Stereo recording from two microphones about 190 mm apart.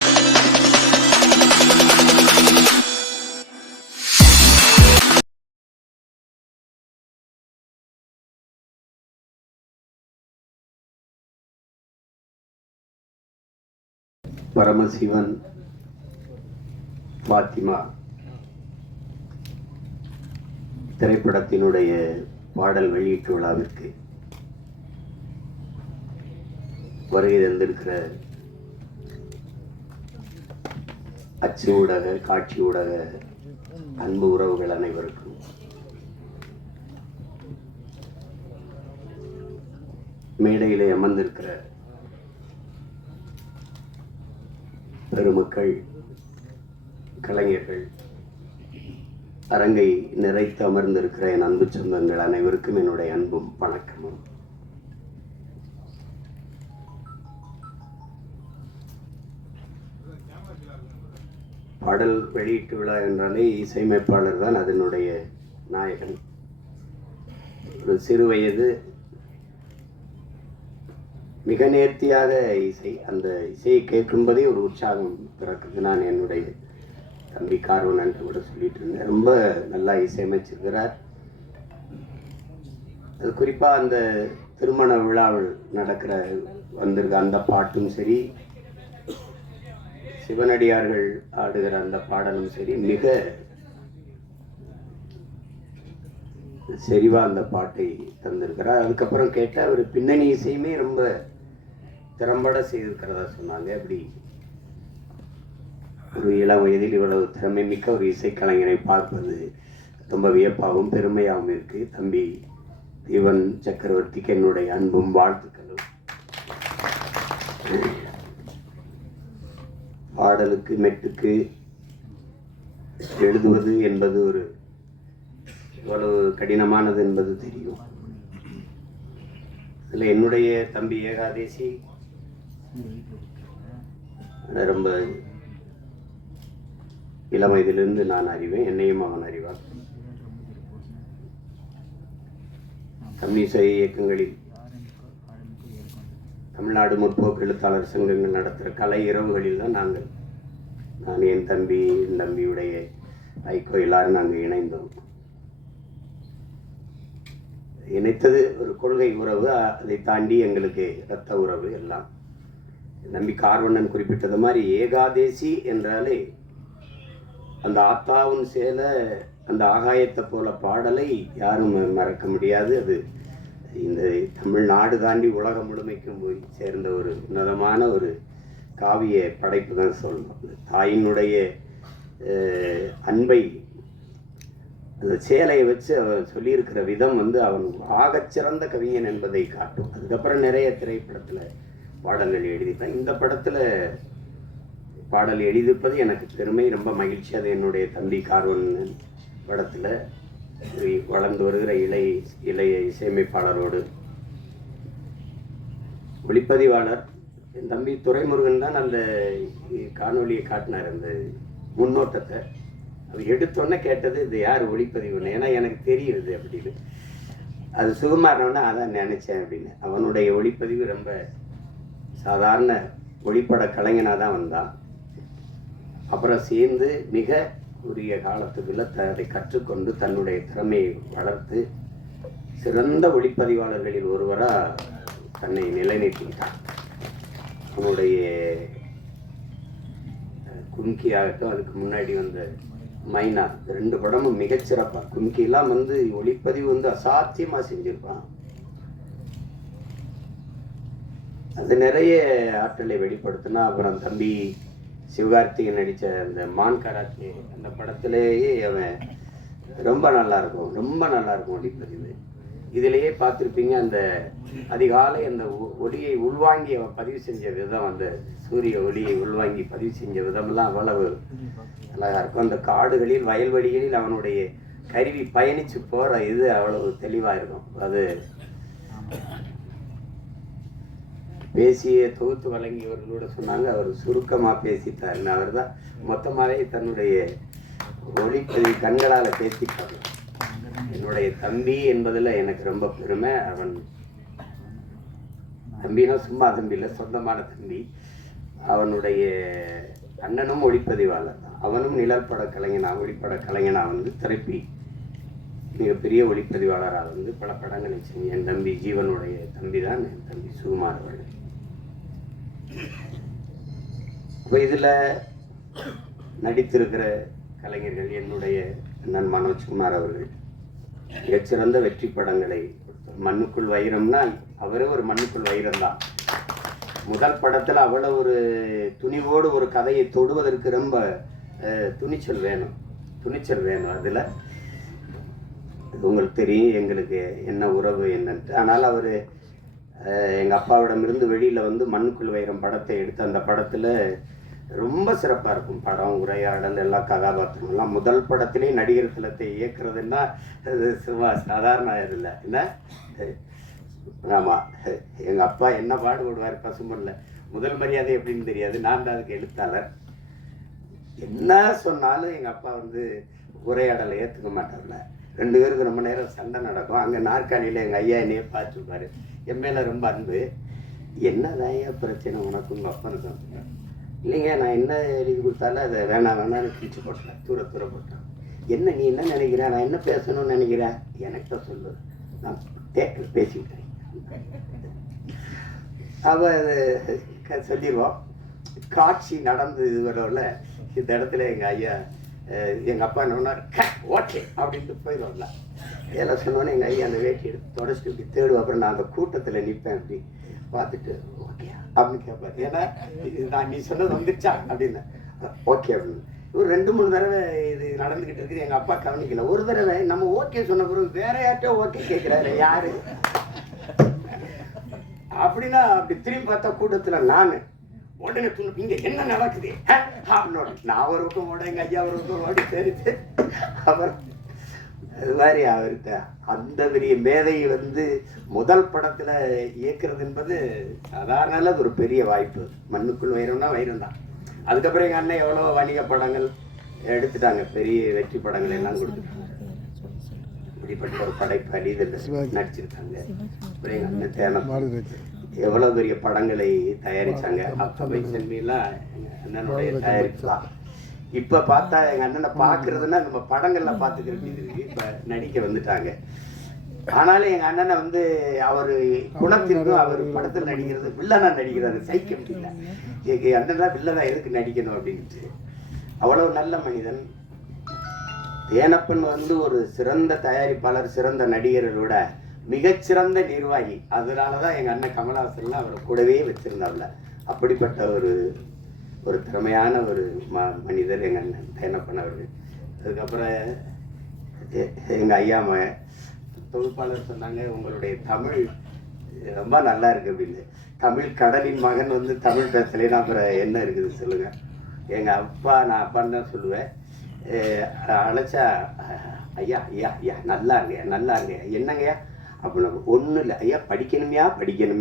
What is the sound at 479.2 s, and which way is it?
Speech, 40° right (ahead or behind).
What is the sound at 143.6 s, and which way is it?
Speech, 40° right (ahead or behind).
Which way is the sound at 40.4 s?
40° right (ahead or behind).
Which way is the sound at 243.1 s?
40° right (ahead or behind).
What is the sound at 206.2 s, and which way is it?
Speech, 60° right (ahead or behind).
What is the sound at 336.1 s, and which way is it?
Speech, 40° right (ahead or behind).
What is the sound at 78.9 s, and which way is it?
A man's voice, 40° right (ahead or behind).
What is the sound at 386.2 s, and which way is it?
A man's voice, 40° right (ahead or behind).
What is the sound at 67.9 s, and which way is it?
Speech, 40° right (ahead or behind).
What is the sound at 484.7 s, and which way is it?
Speech, 40° right (ahead or behind).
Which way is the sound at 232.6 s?
45° right (ahead or behind).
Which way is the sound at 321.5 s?
40° right (ahead or behind).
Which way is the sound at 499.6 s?
40° right (ahead or behind).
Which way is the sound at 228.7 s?
45° right (ahead or behind).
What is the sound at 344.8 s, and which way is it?
Speech, 40° right (ahead or behind).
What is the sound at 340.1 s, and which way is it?
Speech, 40° right (ahead or behind).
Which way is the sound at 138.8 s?
40° right (ahead or behind).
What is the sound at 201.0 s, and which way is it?
A man's voice, 45° right (ahead or behind).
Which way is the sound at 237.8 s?
40° right (ahead or behind).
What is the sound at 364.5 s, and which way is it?
Speech, 40° right (ahead or behind).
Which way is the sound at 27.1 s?
40° right (ahead or behind).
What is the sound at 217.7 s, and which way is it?
Speech, 40° right (ahead or behind).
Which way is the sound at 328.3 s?
40° right (ahead or behind).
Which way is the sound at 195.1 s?
45° right (ahead or behind).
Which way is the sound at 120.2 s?
40° right (ahead or behind).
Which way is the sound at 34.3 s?
40° right (ahead or behind).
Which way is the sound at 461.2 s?
40° right (ahead or behind).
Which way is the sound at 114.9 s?
40° right (ahead or behind).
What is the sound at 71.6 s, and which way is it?
A man's voice, 40° right (ahead or behind).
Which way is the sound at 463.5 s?
40° right (ahead or behind).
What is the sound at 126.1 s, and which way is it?
Speech, 40° right (ahead or behind).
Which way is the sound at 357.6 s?
40° right (ahead or behind).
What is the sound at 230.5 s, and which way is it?
Speech, 40° right (ahead or behind).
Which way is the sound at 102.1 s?
40° right (ahead or behind).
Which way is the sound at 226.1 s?
40° right (ahead or behind).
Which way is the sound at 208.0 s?
40° right (ahead or behind).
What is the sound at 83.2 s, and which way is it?
A man's voice, 40° right (ahead or behind).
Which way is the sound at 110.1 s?
40° right (ahead or behind).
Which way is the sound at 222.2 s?
40° right (ahead or behind).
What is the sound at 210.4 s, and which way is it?
A man's voice, 45° right (ahead or behind).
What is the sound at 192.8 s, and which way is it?
Speech, 40° right (ahead or behind).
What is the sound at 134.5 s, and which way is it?
Speech, 40° right (ahead or behind).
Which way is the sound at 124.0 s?
40° right (ahead or behind).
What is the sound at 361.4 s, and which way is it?
Speech, 40° right (ahead or behind).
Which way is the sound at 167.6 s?
40° right (ahead or behind).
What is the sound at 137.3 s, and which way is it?
Speech, 40° right (ahead or behind).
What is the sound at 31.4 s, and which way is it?
Speech, 40° right (ahead or behind).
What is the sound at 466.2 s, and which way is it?
Speech, 40° right (ahead or behind).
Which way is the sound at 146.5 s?
40° right (ahead or behind).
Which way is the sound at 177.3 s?
40° right (ahead or behind).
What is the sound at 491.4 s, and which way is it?
Speech, 40° right (ahead or behind).